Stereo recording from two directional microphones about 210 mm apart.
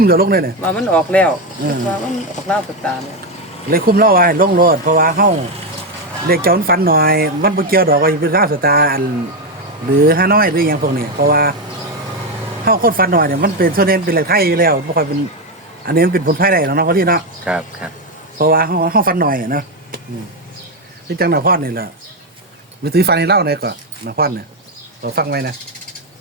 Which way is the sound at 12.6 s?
45° right (ahead or behind).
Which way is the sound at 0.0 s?
45° right (ahead or behind).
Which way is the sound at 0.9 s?
5° left (ahead or behind).